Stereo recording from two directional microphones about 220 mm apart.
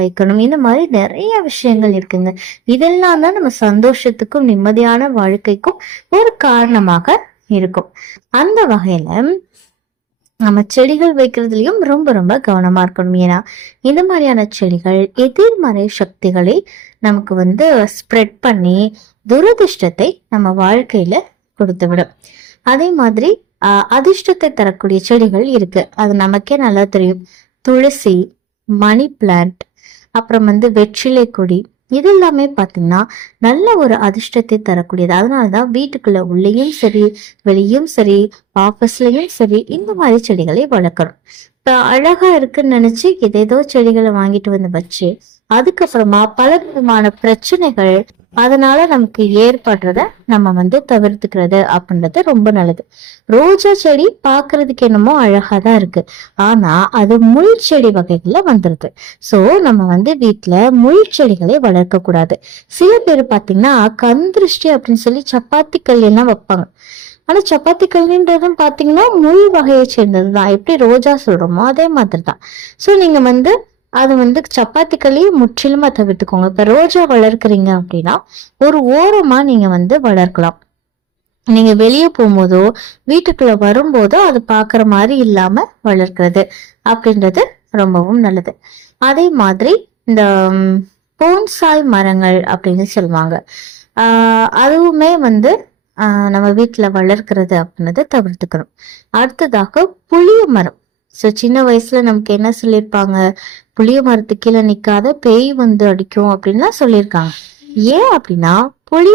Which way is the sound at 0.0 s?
35° right (ahead or behind).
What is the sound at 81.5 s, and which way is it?
Speech, 30° right (ahead or behind).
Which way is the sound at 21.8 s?
30° right (ahead or behind).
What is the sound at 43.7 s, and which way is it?
Speech, 35° right (ahead or behind).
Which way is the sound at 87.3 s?
30° right (ahead or behind).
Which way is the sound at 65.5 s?
30° right (ahead or behind).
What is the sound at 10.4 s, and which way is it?
Speech, 35° right (ahead or behind).